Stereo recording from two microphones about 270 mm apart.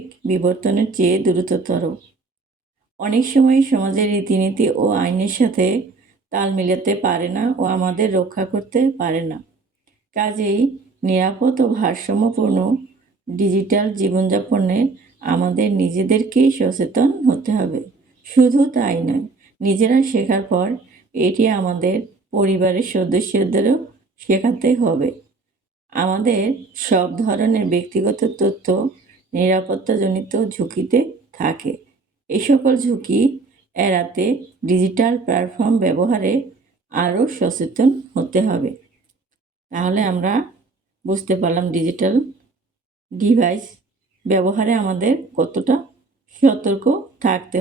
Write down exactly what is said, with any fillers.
বিবর্তনের চেয়ে দ্রুততর। অনেক সময় সমাজের রীতিনীতি ও আইনের সাথে তাল মিলাতে পারে না ও আমাদের রক্ষা করতে পারে না। কাজেই নিরাপদ ও ভারসাম্যপূর্ণ ডিজিটাল জীবনযাপনে আমাদের নিজেদেরকেই সচেতন হতে হবে। শুধু তাই নয়, নিজেরা শেখার পর এটি আমাদের পরিবারের সদস্যদেরও শেখাতে হবে। আমাদের সব ধরনের ব্যক্তিগত তথ্য নিরাপত্তাজনিত ঝুঁকিতে থাকে। এই সকল ঝুঁকি এড়াতে ডিজিটাল প্ল্যাটফর্ম ব্যবহারে আরও সচেতন হতে হবে। তাহলে আমরা বুঝতে পারলাম ডিজিটাল ডিভাইস ব্যবহারে আমাদের কতটা সতর্ক থাকতে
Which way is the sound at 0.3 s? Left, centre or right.
Right.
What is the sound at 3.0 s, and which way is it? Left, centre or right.
Speech, right.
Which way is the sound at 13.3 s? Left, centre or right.
Right.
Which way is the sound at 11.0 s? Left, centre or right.
Right.